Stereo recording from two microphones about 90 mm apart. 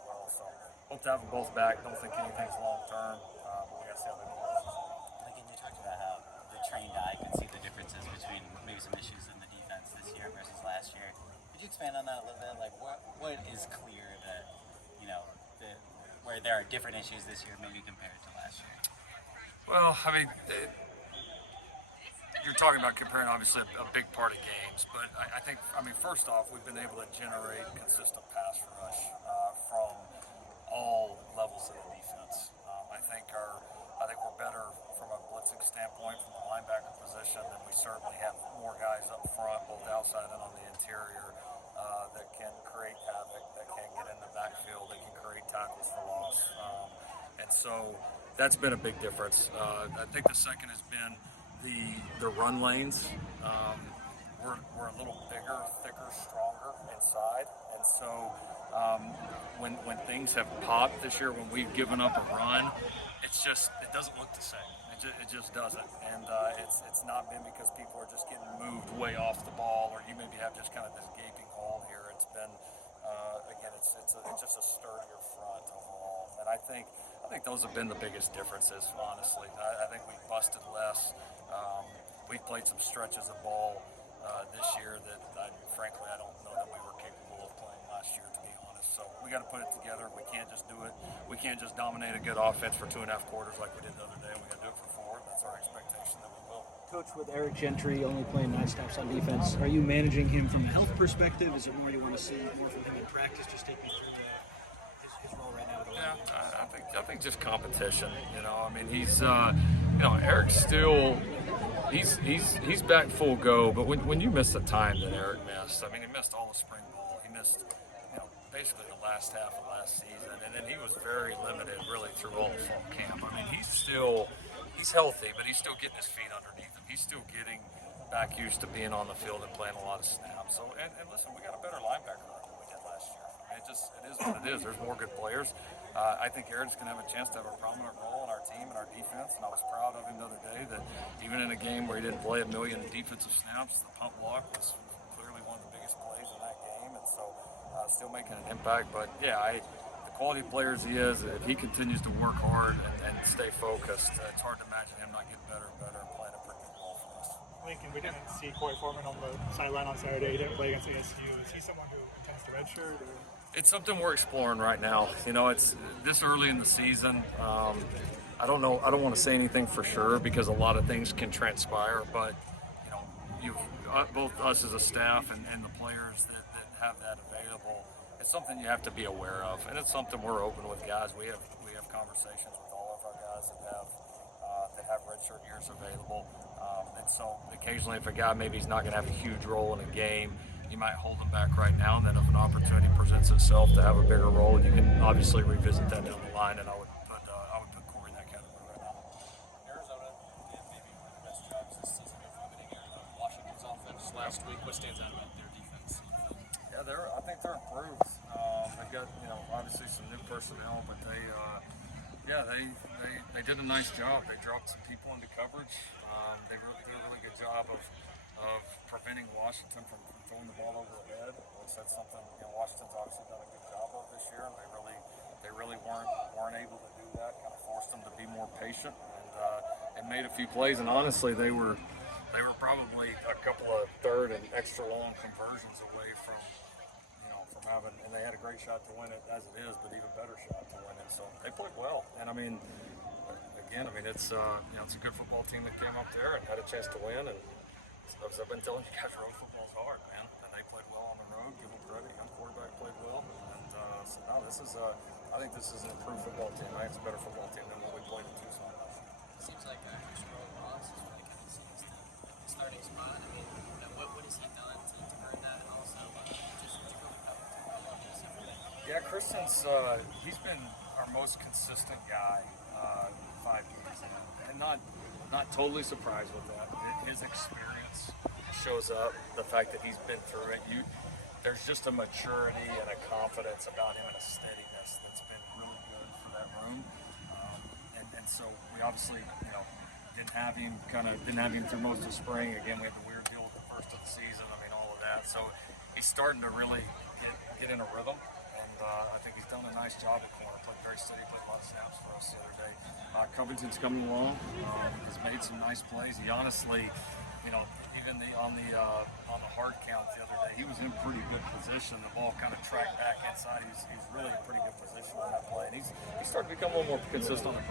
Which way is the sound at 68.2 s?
20° right (ahead or behind).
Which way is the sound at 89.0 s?
20° right (ahead or behind).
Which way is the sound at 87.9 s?
20° right (ahead or behind).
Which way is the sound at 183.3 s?
15° right (ahead or behind).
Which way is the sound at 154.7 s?
25° right (ahead or behind).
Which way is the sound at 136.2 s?
25° right (ahead or behind).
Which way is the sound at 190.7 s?
25° right (ahead or behind).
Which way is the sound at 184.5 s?
20° right (ahead or behind).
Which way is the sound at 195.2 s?
10° right (ahead or behind).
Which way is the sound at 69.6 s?
15° right (ahead or behind).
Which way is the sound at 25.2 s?
15° right (ahead or behind).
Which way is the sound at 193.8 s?
25° right (ahead or behind).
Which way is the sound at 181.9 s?
25° right (ahead or behind).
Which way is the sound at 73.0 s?
20° right (ahead or behind).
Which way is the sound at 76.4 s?
25° right (ahead or behind).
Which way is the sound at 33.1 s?
20° right (ahead or behind).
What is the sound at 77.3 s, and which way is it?
A man's voice, 20° right (ahead or behind).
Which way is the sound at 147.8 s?
20° right (ahead or behind).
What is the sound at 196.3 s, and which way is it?
Speech, 20° right (ahead or behind).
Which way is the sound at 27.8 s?
20° right (ahead or behind).